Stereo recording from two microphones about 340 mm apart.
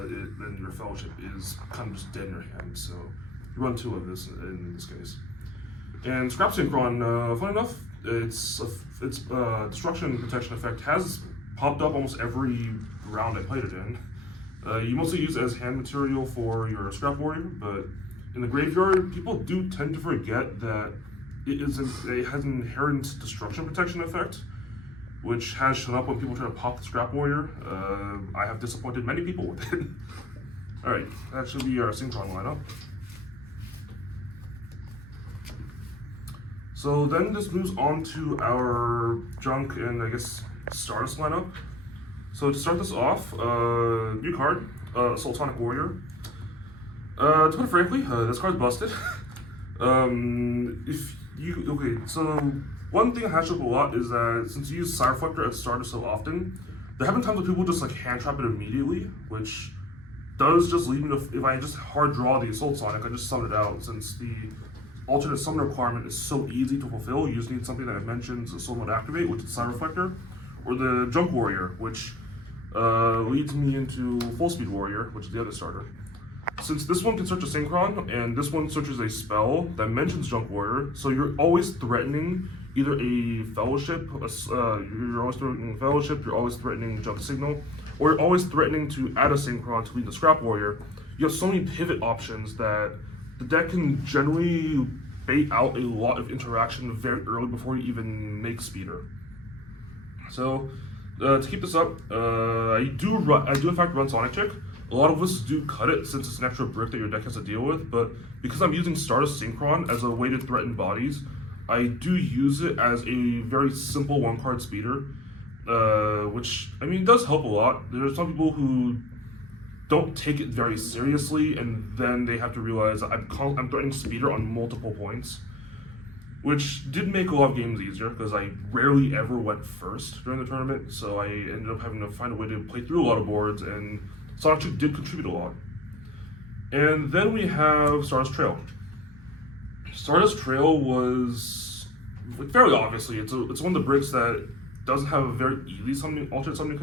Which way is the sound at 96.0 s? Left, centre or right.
Centre.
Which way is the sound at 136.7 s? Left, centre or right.
Centre.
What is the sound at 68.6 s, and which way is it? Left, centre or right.
Speech, centre.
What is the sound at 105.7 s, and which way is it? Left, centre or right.
A man's voice, centre.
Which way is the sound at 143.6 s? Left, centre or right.
Centre.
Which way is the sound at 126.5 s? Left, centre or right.
Centre.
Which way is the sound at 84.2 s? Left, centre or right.
Centre.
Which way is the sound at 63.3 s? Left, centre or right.
Centre.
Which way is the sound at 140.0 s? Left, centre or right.
Centre.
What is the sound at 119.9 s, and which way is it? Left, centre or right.
A man's voice, centre.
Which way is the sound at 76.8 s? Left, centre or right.
Centre.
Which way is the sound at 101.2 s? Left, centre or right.
Centre.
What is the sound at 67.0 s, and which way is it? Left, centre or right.
Speech, centre.